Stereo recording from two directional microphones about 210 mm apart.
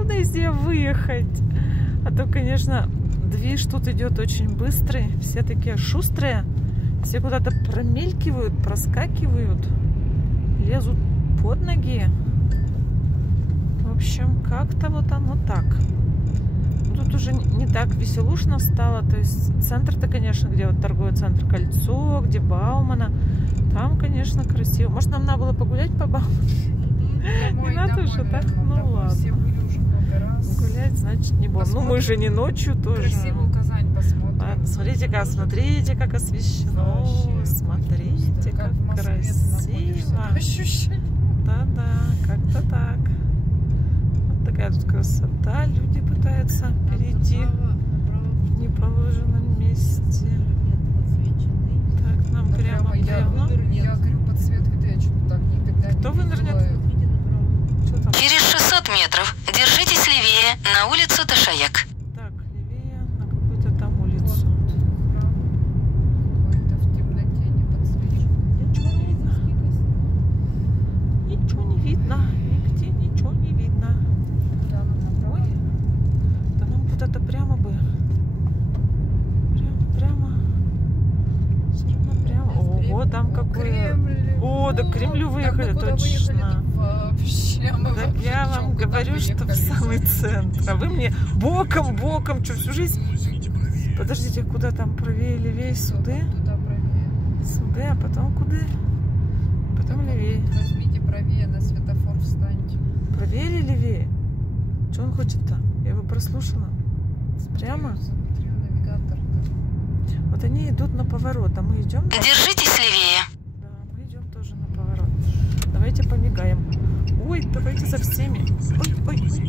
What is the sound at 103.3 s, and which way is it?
Speech, 10° left (ahead or behind).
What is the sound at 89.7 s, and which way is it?
Speech, centre (ahead or behind).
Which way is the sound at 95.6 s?
5° left (ahead or behind).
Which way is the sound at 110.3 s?
15° left (ahead or behind).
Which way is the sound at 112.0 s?
55° left (ahead or behind).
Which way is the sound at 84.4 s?
5° left (ahead or behind).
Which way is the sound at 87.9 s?
Centre (ahead or behind).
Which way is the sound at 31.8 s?
10° left (ahead or behind).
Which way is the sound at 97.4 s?
5° left (ahead or behind).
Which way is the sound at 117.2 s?
5° left (ahead or behind).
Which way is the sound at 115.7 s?
5° left (ahead or behind).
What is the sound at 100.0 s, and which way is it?
Vehicle, 10° left (ahead or behind).